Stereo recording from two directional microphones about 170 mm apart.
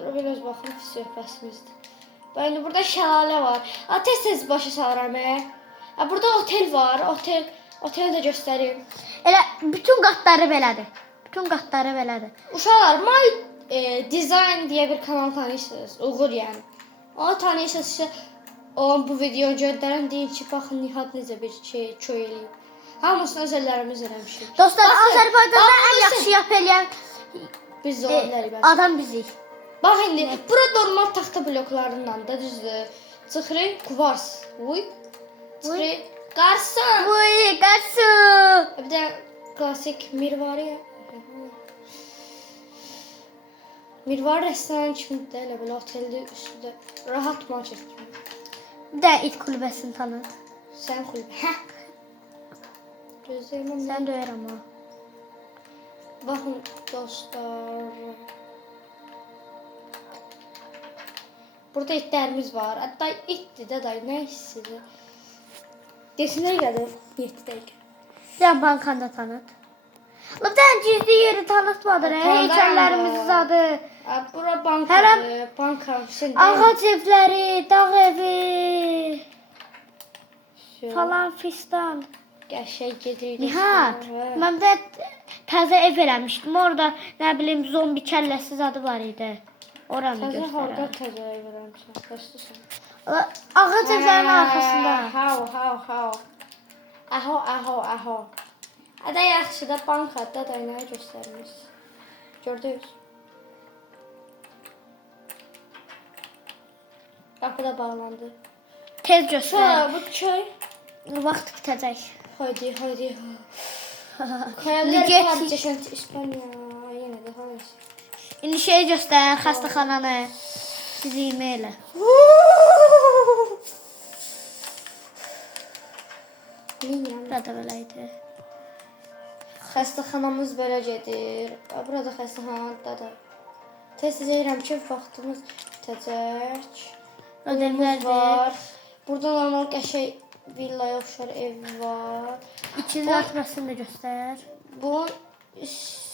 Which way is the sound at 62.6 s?
25° left (ahead or behind).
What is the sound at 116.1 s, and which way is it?
A woman's voice, 35° left (ahead or behind).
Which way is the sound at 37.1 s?
15° right (ahead or behind).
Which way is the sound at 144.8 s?
30° left (ahead or behind).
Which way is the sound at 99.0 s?
25° left (ahead or behind).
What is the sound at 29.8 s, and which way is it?
A woman's voice, 25° left (ahead or behind).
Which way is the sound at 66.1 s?
25° left (ahead or behind).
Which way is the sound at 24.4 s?
20° right (ahead or behind).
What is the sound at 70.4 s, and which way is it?
A child's voice, 5° right (ahead or behind).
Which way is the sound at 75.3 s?
35° left (ahead or behind).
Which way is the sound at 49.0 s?
15° right (ahead or behind).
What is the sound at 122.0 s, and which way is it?
Humming, 25° left (ahead or behind).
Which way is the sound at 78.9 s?
40° right (ahead or behind).